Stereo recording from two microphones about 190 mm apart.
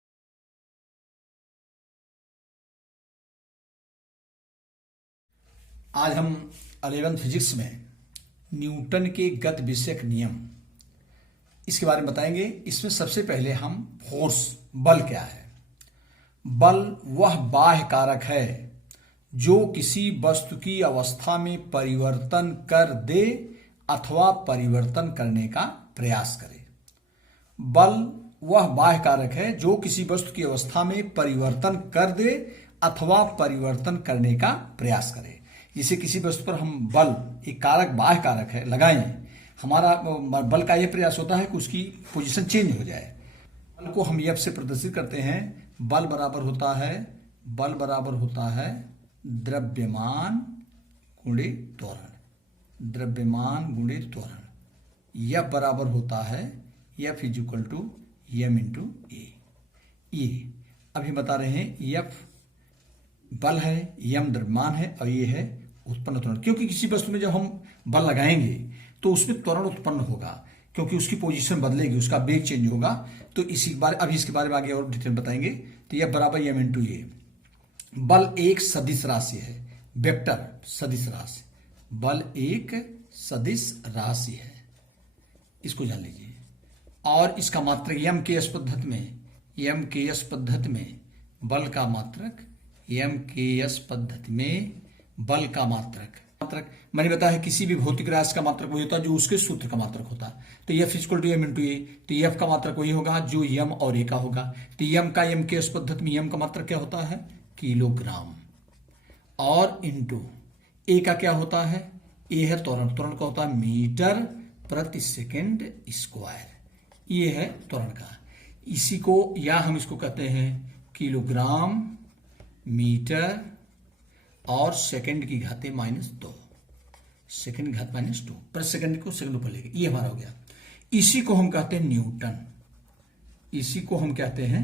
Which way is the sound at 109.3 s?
65° right (ahead or behind).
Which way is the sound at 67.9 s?
50° right (ahead or behind).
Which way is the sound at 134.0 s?
60° right (ahead or behind).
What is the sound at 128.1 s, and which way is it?
Speech, 55° right (ahead or behind).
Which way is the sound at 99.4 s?
65° right (ahead or behind).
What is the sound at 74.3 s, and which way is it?
Speech, 50° right (ahead or behind).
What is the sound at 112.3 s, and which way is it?
Speech, 65° right (ahead or behind).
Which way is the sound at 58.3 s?
50° right (ahead or behind).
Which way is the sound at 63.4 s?
50° right (ahead or behind).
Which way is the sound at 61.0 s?
55° right (ahead or behind).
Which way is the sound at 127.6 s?
70° right (ahead or behind).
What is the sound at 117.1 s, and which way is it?
Speech, 60° right (ahead or behind).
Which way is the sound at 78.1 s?
55° right (ahead or behind).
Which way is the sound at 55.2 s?
55° right (ahead or behind).